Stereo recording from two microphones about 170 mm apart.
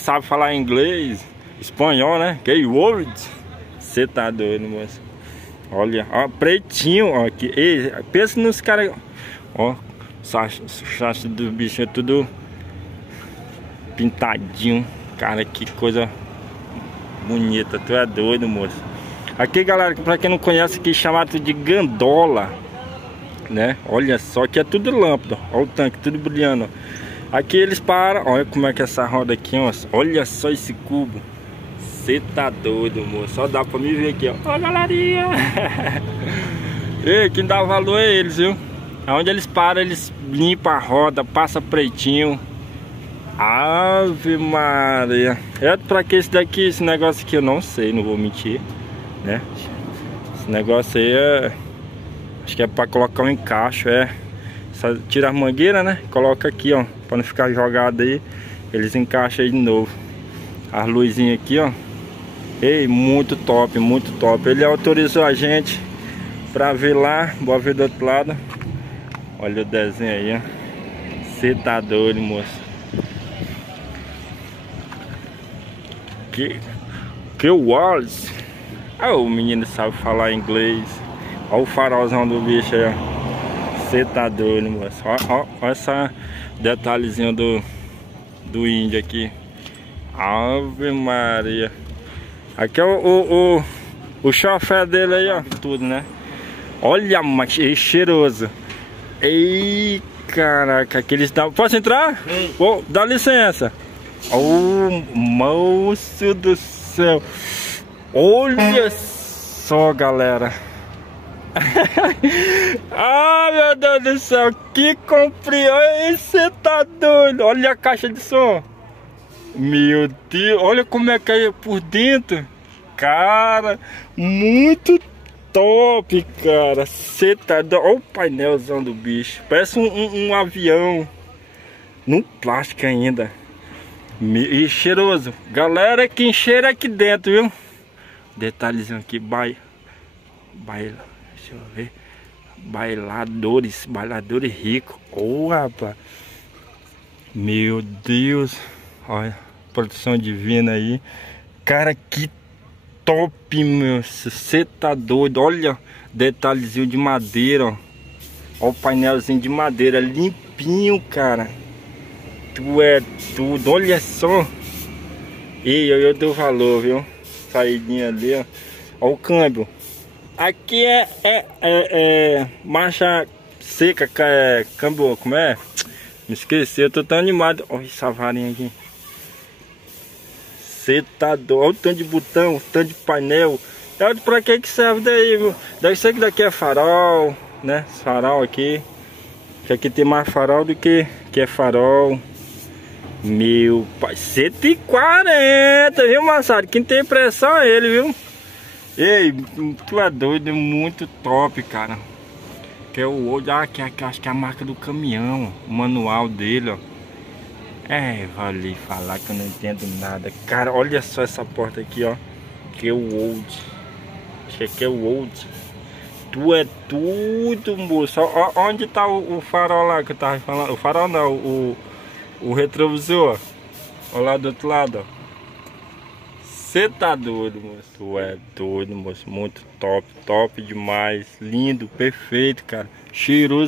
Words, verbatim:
Sabe falar inglês, espanhol, né? Que word? Você tá doido, moço. Olha, ó, pretinho, ó. Aqui. Ei, pensa nos caras. Ó, o chacho do bicho é tudo pintadinho. Cara, que coisa bonita. Tu é doido, moço. Aqui, galera, pra quem não conhece, aqui chamado de gandola, né? Olha só, que é tudo lâmpada. Olha o tanque, tudo brilhando. Aqui eles param. Olha como é que é essa roda aqui, ó. Olha só esse cubo. Você tá doido, moço. Só dá pra me ver aqui, ó. Ó, galerinha. Ei, quem dá valor é eles, viu? Onde eles param, eles limpam a roda, passa pretinho. Ave Maria. É pra que esse daqui, esse negócio aqui, eu não sei, não vou mentir, né? Esse negócio aí é... acho que é pra colocar um encaixe, é... só tira a mangueira, né? Coloca aqui, ó, pra não ficar jogado aí. Eles encaixam aí de novo. As luzinhas aqui, ó. Ei, muito top, muito top. Ele autorizou a gente pra ver lá. Bora ver do outro lado. Olha o desenho aí, ó. Você tá doido, moço. Que... Que was? Ah, o menino sabe falar inglês. Olha o farolzão do bicho aí, ó. Você tá doido, moço. Olha, olha essa detalhezinho do, do índio aqui. Ave Maria. Aqui é o, o, o, o chofé dele aí, ó. Tudo, né? Olha, mas é cheiroso. Ei, caraca, aqueles dá... Posso entrar? Oh, dá licença. Oh, moço do céu. Olha só, galera. Ah, meu Deus do céu. Que comprido. Você tá doido. Olha a caixa de som. Meu Deus. Olha como é que é por dentro. Cara, muito top, cara. Você tá doido. Olha o painelzão do bicho. Parece um, um, um avião. No plástico ainda. E cheiroso. Galera, quem cheira aqui dentro, viu? Detalhezinho aqui. Baila. Baila. Deixa eu ver. Bailadores. Bailadores ricos. Oh, rapaz. Meu Deus. Olha. Produção divina aí. Cara, que top, meu. Você tá doido. Olha. Detalhezinho de madeira, ó. Olha o painelzinho de madeira. Limpinho, cara. Tu é tudo. Olha só. E eu, eu dou valor, viu? Saidinha ali, ó. Olha o câmbio. Aqui é, é, é, é marcha seca, é, câmbio, como é? Me esqueci, eu tô tão animado. Olha essa varinha aqui. Você tá doido. Olha o tanto de botão, o tanto de painel. É pra que que serve daí, viu? Deve ser que daqui é farol, né? Farol aqui. Que aqui tem mais farol do que, que é farol. Meu pai, cento e quarenta, viu, Massaro? Quem tem pressão é ele, viu? Ei, tu é doido, é muito top, cara. Que é o olho, ah, que, que acho que é a marca do caminhão, o manual dele, ó. É, vale falar que eu não entendo nada. Cara, olha só essa porta aqui, ó. Que é o old. Acho que é o old. Tu é tudo, moço. Ó, onde tá o, o farol lá que eu tava falando? O farol não, o... O retrovisor, ó. Olha lá do outro lado, ó. Você tá doido, moço. Tu é doido, moço. Muito top, top demais. Lindo, perfeito, cara. Cheiroso.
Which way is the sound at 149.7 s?
25° left (ahead or behind).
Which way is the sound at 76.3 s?
15° left (ahead or behind).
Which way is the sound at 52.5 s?
25° left (ahead or behind).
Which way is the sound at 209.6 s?
10° left (ahead or behind).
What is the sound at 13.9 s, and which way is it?
Speech, 15° left (ahead or behind).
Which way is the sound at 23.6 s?
5° left (ahead or behind).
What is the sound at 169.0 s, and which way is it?
Speech, 20° left (ahead or behind).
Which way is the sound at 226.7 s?
Centre (ahead or behind).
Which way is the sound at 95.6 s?
5° left (ahead or behind).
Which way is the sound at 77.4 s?
Centre (ahead or behind).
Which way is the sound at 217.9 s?
10° left (ahead or behind).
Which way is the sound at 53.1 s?
10° left (ahead or behind).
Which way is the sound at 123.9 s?
35° left (ahead or behind).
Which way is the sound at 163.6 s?
5° left (ahead or behind).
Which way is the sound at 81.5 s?
5° left (ahead or behind).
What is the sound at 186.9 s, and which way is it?
Speech, 15° left (ahead or behind).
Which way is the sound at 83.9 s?
15° left (ahead or behind).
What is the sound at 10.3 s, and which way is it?
Speech, 5° left (ahead or behind).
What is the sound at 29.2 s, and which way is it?
Speech, 20° left (ahead or behind).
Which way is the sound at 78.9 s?
10° left (ahead or behind).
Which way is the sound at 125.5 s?
70° left (ahead or behind).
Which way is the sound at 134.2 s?
20° left (ahead or behind).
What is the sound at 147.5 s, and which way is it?
Speech, 35° left (ahead or behind).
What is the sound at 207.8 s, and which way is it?
Speech, 5° left (ahead or behind).